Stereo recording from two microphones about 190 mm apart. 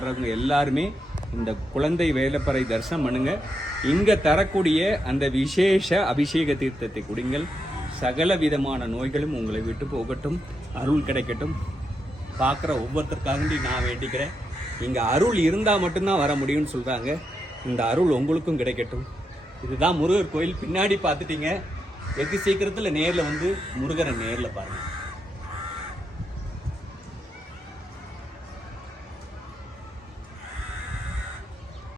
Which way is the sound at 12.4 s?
5° right (ahead or behind).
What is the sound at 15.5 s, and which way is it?
A man's voice, 5° right (ahead or behind).